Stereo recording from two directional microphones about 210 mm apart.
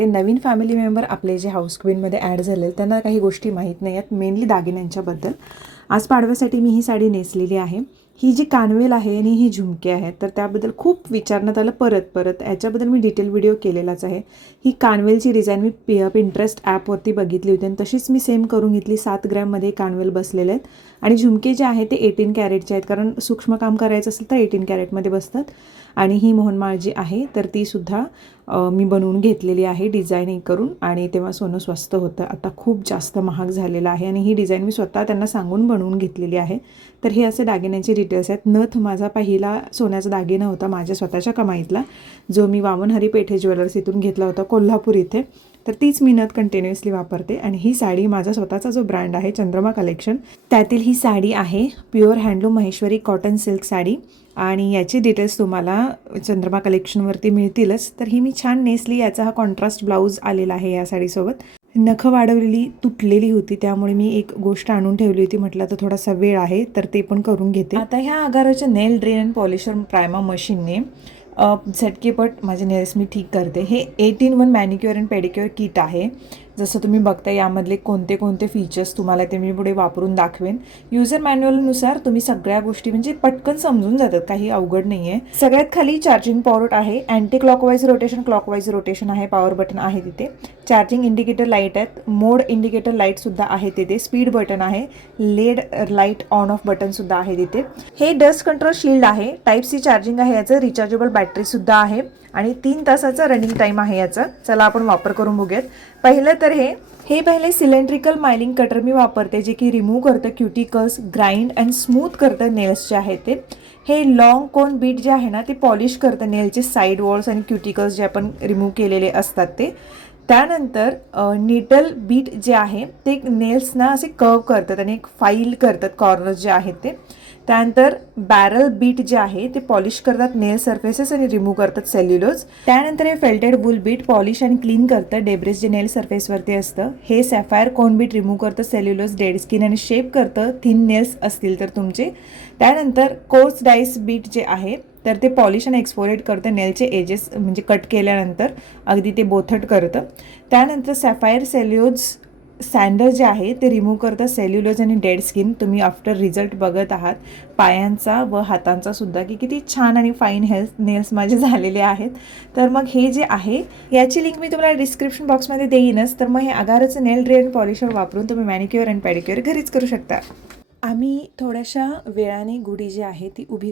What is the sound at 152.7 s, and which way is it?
Speech, 30° right (ahead or behind).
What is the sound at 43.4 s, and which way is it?
A woman's voice, 20° right (ahead or behind).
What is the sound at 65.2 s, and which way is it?
A woman's voice, 30° right (ahead or behind).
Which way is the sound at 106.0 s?
20° right (ahead or behind).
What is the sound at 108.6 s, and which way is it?
A woman's voice, 25° right (ahead or behind).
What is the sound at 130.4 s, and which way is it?
Speech, 25° right (ahead or behind).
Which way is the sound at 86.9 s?
25° right (ahead or behind).